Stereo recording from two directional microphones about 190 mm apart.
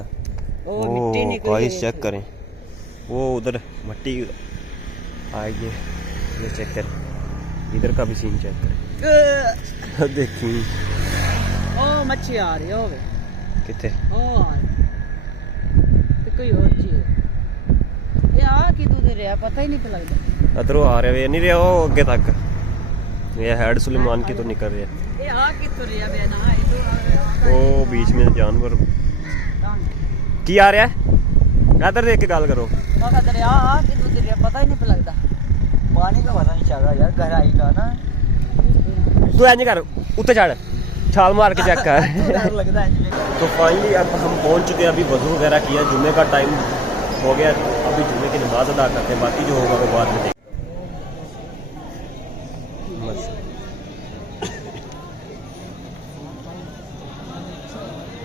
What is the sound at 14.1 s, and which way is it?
Speech, 60° right (ahead or behind).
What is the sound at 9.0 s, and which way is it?
Speech, 60° right (ahead or behind).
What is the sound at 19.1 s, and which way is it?
Speech, 45° right (ahead or behind).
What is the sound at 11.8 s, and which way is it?
Speech, 55° right (ahead or behind).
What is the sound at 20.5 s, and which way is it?
Speech, 10° right (ahead or behind).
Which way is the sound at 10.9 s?
55° right (ahead or behind).